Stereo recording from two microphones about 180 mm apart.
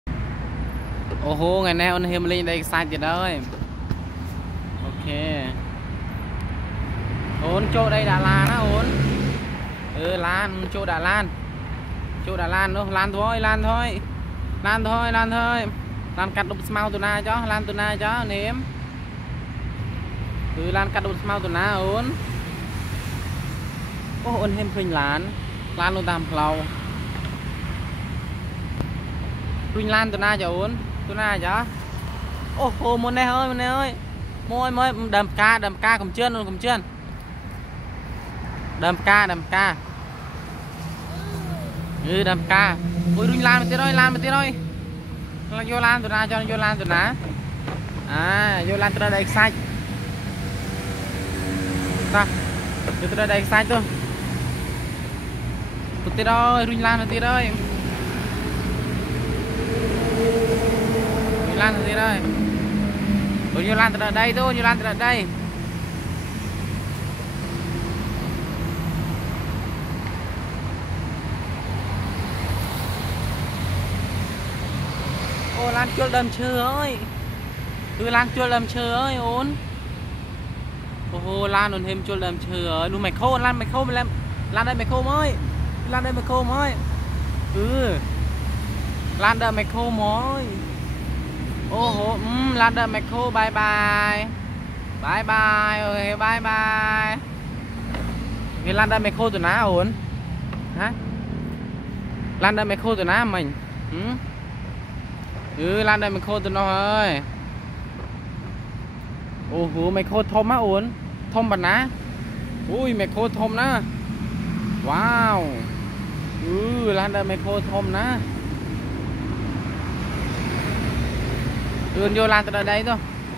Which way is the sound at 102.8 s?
5° left (ahead or behind).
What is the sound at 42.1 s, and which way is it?
Speech, 5° left (ahead or behind).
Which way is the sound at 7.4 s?
10° left (ahead or behind).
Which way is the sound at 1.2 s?
Centre (ahead or behind).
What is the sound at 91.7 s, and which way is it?
Speech, centre (ahead or behind).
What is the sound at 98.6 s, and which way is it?
Speech, 5° left (ahead or behind).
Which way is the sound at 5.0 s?
10° left (ahead or behind).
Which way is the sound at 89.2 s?
5° left (ahead or behind).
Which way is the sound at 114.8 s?
10° right (ahead or behind).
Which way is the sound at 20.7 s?
5° right (ahead or behind).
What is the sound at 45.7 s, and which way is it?
Speech, centre (ahead or behind).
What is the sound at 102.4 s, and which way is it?
Speech, 5° left (ahead or behind).